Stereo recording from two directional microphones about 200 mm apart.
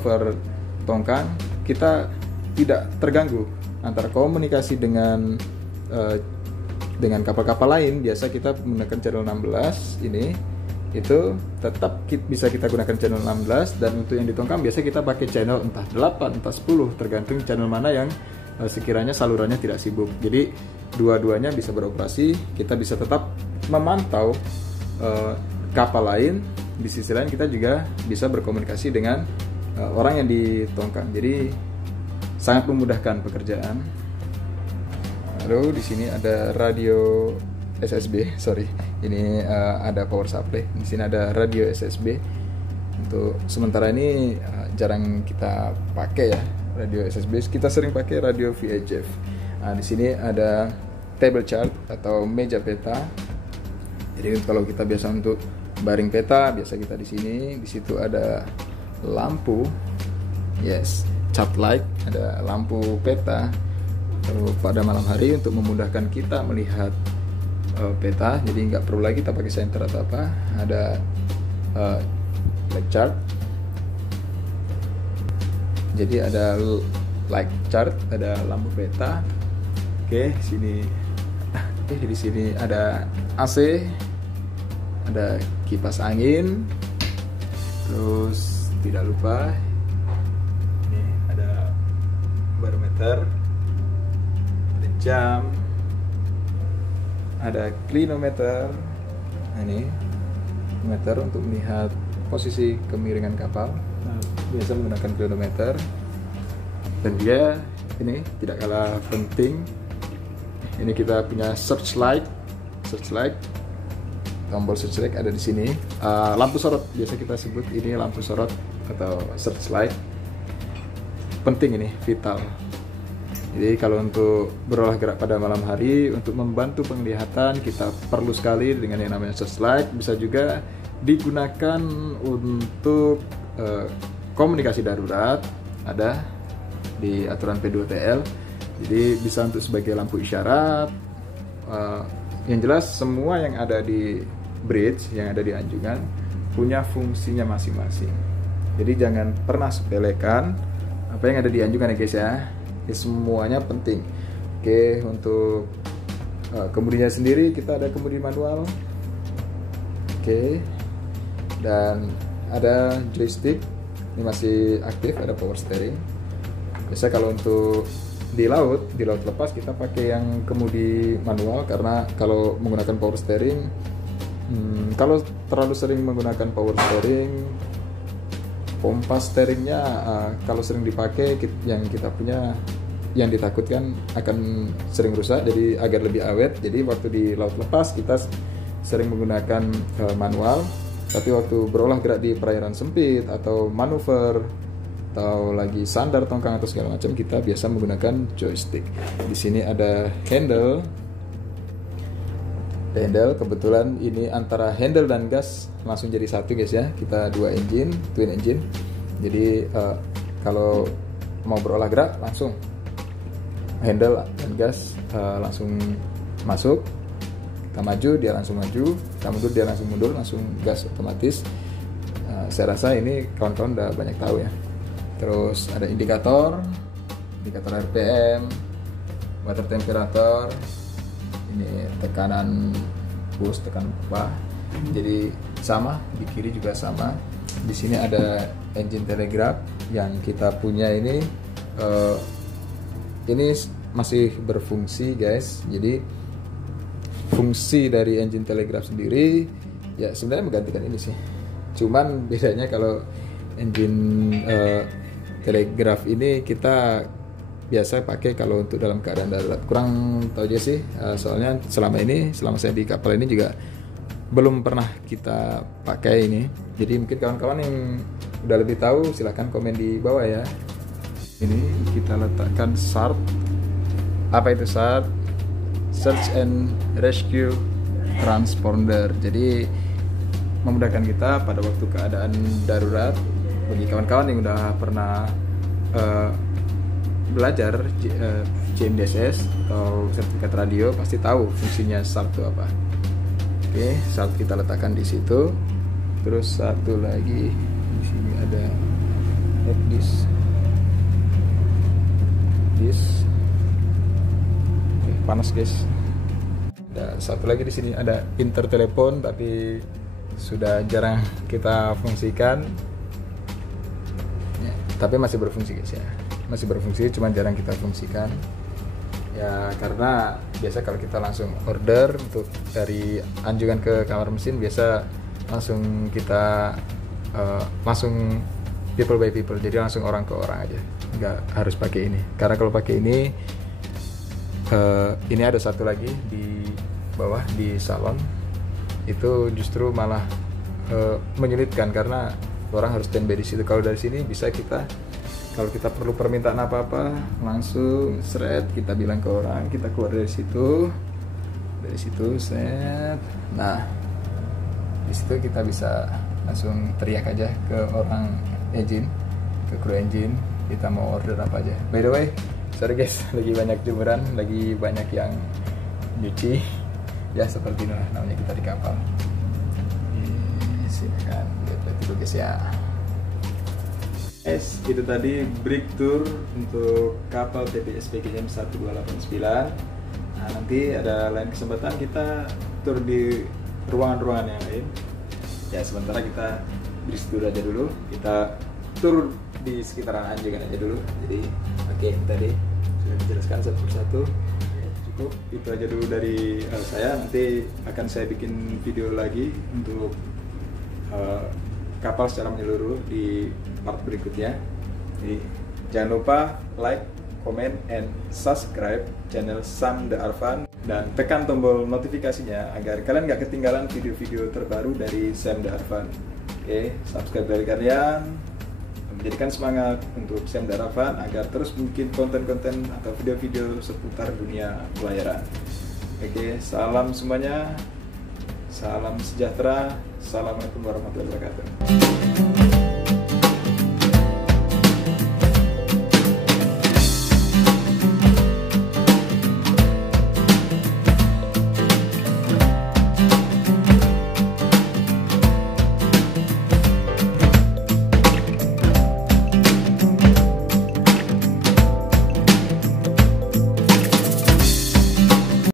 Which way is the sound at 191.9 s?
20° left (ahead or behind).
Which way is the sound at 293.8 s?
Centre (ahead or behind).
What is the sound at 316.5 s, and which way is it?
Speech, 10° left (ahead or behind).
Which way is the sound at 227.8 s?
30° left (ahead or behind).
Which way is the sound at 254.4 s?
30° left (ahead or behind).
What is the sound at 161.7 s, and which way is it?
Speech, 20° left (ahead or behind).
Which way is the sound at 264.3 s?
40° left (ahead or behind).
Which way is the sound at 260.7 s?
25° left (ahead or behind).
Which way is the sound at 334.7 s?
35° left (ahead or behind).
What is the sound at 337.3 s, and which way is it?
Speech, 5° left (ahead or behind).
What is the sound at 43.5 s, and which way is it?
Speech, 20° left (ahead or behind).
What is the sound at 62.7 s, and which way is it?
Speech, centre (ahead or behind).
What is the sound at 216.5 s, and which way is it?
Speech, 10° left (ahead or behind).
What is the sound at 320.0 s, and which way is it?
Speech, 15° left (ahead or behind).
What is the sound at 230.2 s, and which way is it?
Music, 30° left (ahead or behind).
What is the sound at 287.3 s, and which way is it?
Speech, centre (ahead or behind).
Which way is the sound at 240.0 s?
20° left (ahead or behind).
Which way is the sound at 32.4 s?
10° left (ahead or behind).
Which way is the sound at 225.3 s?
30° left (ahead or behind).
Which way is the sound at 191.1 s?
20° left (ahead or behind).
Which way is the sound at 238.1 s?
30° left (ahead or behind).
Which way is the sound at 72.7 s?
15° left (ahead or behind).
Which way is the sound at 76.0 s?
Centre (ahead or behind).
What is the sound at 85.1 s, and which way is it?
Speech, centre (ahead or behind).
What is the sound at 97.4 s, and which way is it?
Speech, centre (ahead or behind).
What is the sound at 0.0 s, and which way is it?
Speech, 5° left (ahead or behind).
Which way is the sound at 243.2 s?
25° left (ahead or behind).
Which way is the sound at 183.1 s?
25° left (ahead or behind).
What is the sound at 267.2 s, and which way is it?
Speech, 15° left (ahead or behind).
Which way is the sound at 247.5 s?
20° left (ahead or behind).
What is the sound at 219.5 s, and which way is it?
Speech, 15° left (ahead or behind).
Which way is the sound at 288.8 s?
10° left (ahead or behind).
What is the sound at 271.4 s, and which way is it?
Speech, centre (ahead or behind).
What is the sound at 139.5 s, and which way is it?
Speech, 10° left (ahead or behind).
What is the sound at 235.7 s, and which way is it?
Speech, 15° left (ahead or behind).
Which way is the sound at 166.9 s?
25° left (ahead or behind).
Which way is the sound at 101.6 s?
10° right (ahead or behind).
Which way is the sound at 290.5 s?
Centre (ahead or behind).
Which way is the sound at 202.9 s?
20° left (ahead or behind).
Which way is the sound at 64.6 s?
20° left (ahead or behind).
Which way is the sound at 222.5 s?
15° left (ahead or behind).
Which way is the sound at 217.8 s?
15° left (ahead or behind).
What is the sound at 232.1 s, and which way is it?
Speech, 25° left (ahead or behind).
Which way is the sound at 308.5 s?
30° left (ahead or behind).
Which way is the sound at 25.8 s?
10° left (ahead or behind).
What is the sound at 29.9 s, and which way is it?
Speech, 15° left (ahead or behind).